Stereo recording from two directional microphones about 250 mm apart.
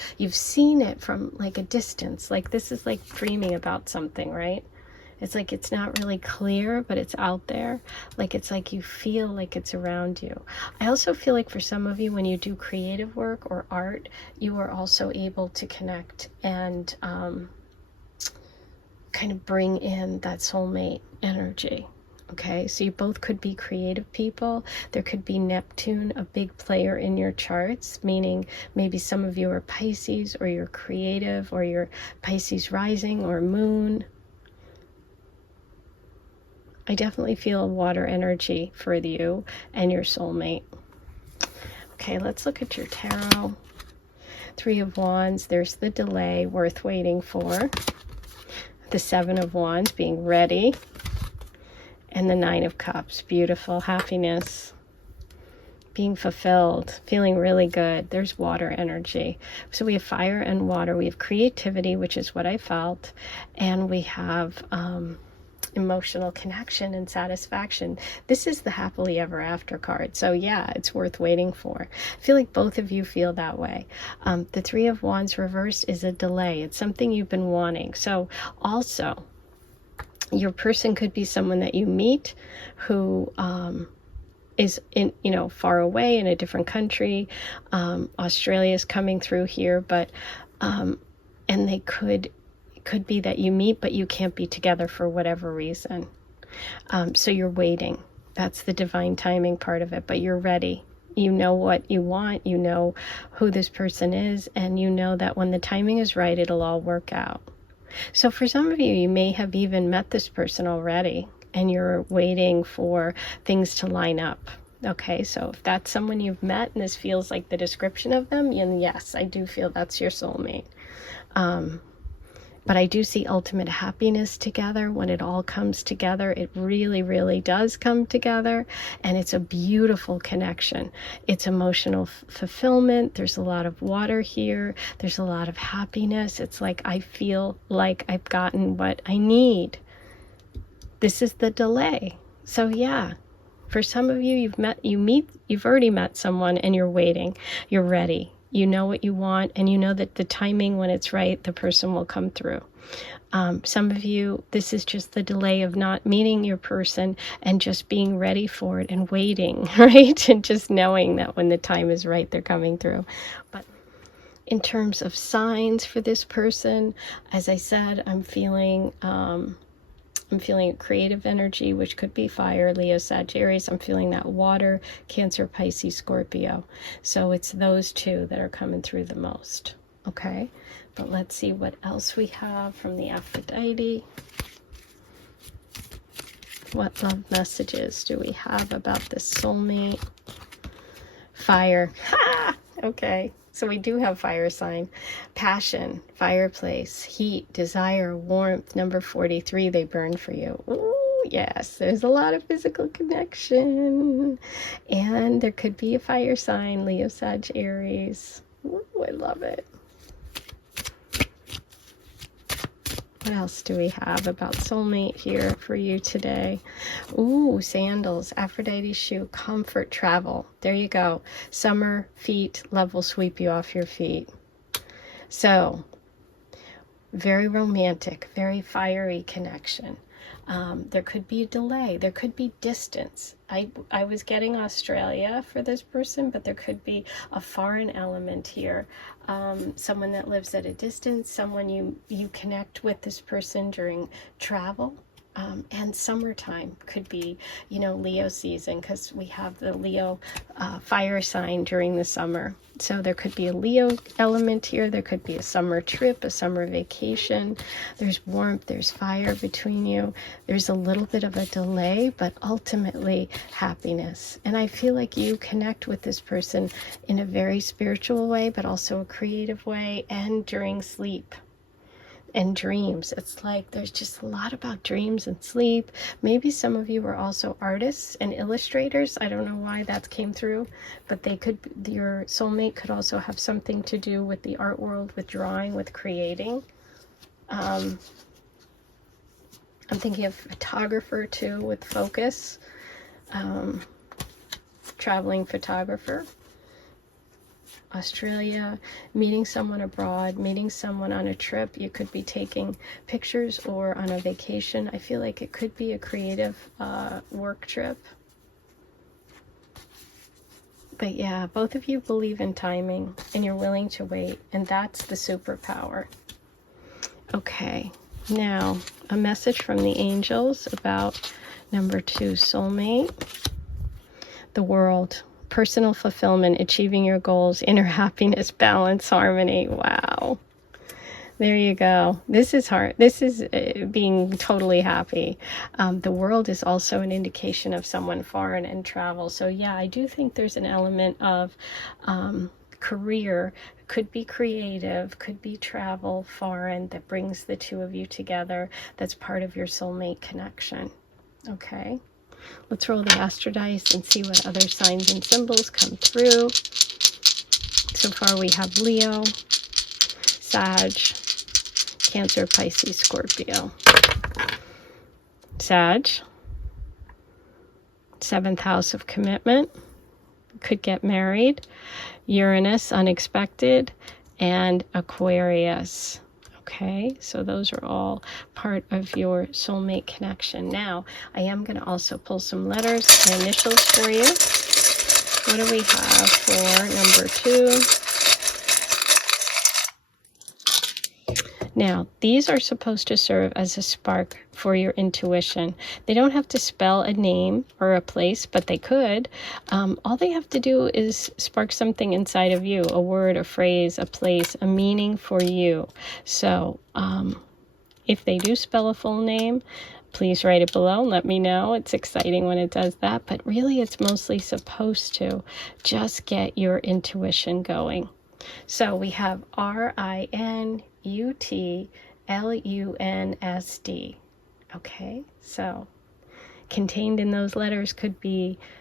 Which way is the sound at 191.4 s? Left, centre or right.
Centre.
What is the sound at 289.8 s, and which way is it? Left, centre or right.
Speech, centre.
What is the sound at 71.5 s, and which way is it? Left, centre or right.
Speech, centre.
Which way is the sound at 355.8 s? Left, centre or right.
Centre.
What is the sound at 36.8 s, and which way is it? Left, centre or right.
Speech, centre.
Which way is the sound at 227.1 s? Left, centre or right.
Centre.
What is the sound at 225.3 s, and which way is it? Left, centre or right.
Speech, centre.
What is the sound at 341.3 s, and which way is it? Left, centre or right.
Speech, centre.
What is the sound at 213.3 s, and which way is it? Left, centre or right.
Speech, centre.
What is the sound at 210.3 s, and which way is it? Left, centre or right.
Shuffling cards, centre.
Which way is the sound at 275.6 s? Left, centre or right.
Centre.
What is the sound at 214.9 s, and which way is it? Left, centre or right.
Speech, centre.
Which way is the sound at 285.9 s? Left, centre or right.
Centre.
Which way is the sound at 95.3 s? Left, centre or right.
Centre.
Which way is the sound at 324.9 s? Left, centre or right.
Centre.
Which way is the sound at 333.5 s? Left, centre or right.
Centre.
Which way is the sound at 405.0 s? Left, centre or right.
Centre.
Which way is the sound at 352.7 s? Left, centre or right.
Centre.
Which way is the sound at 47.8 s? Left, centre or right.
Centre.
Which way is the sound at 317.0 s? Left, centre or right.
Centre.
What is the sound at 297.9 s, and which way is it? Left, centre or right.
Speech, centre.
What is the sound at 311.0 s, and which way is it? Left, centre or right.
Speech, centre.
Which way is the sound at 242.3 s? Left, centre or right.
Left.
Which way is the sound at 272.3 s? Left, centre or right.
Centre.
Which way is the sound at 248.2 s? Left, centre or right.
Left.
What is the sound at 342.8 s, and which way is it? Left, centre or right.
Speech, centre.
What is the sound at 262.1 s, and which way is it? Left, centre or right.
Speech, centre.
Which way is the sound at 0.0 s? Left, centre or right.
Centre.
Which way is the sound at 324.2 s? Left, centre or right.
Centre.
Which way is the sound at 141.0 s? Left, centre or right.
Centre.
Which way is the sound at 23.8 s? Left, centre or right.
Centre.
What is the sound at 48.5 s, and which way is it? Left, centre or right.
Speech, centre.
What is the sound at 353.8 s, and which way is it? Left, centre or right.
Speech, centre.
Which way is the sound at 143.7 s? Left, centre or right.
Centre.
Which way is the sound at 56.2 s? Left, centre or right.
Centre.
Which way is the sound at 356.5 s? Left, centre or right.
Centre.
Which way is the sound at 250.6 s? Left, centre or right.
Centre.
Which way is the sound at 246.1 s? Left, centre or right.
Left.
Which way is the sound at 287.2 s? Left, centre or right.
Centre.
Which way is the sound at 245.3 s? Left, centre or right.
Left.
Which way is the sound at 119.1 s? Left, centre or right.
Centre.